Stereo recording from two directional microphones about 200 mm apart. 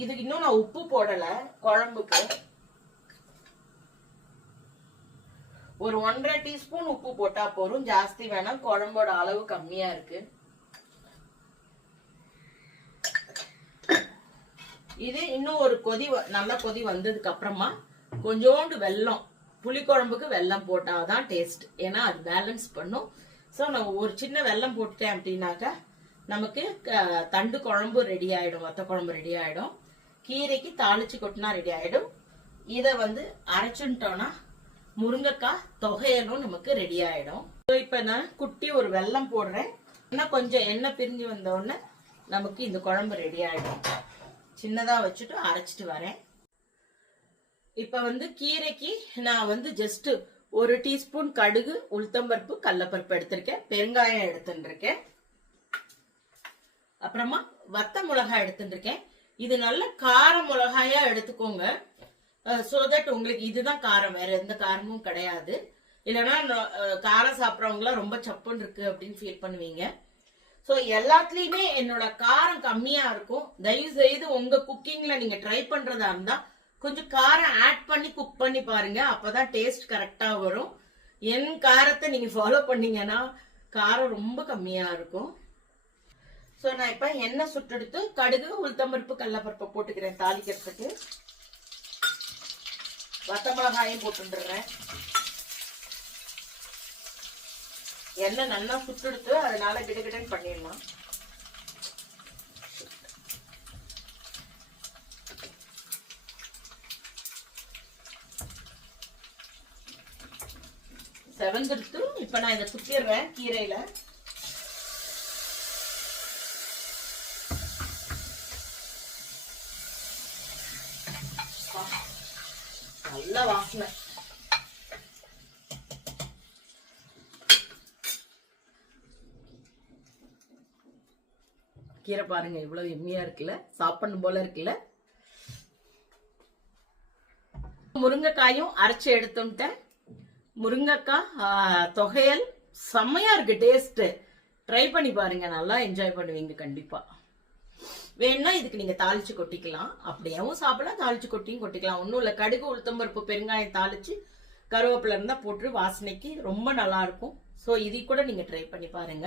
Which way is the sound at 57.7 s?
20° right (ahead or behind).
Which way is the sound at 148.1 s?
20° right (ahead or behind).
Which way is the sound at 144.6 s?
15° right (ahead or behind).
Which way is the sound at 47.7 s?
20° right (ahead or behind).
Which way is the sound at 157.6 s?
20° right (ahead or behind).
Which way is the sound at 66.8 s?
25° right (ahead or behind).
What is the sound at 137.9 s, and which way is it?
A woman's voice, 20° right (ahead or behind).